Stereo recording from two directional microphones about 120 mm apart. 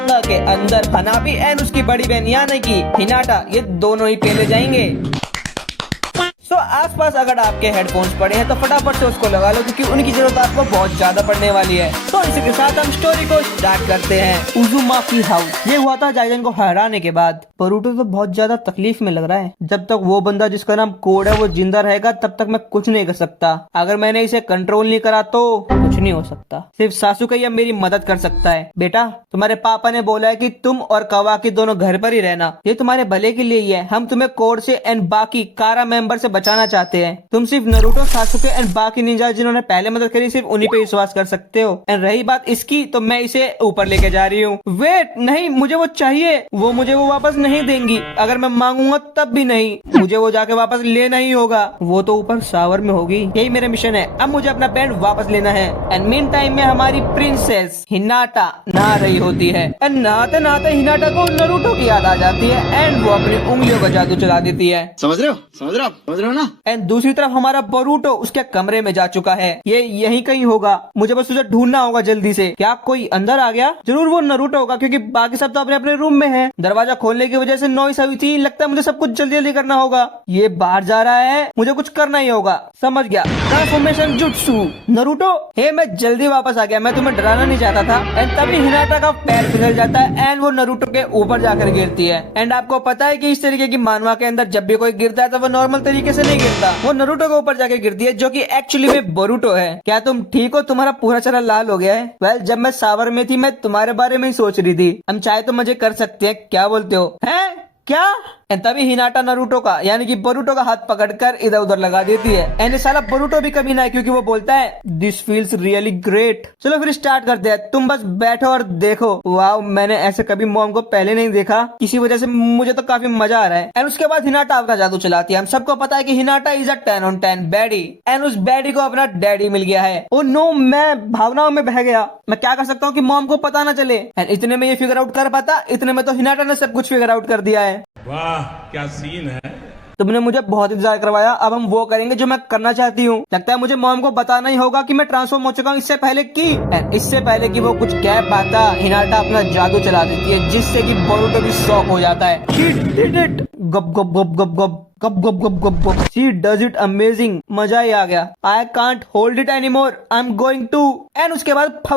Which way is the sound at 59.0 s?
35° left (ahead or behind).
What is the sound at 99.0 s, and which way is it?
Speech, 40° left (ahead or behind).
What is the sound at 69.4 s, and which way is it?
Speech, 55° left (ahead or behind).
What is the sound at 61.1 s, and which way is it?
Speech, centre (ahead or behind).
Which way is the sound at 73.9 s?
35° left (ahead or behind).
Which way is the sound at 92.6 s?
45° left (ahead or behind).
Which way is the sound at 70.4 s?
20° left (ahead or behind).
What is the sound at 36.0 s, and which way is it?
Speech, 35° left (ahead or behind).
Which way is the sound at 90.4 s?
35° left (ahead or behind).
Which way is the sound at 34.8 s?
45° left (ahead or behind).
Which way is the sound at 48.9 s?
45° left (ahead or behind).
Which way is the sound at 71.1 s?
40° left (ahead or behind).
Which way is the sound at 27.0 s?
40° left (ahead or behind).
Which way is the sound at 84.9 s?
40° left (ahead or behind).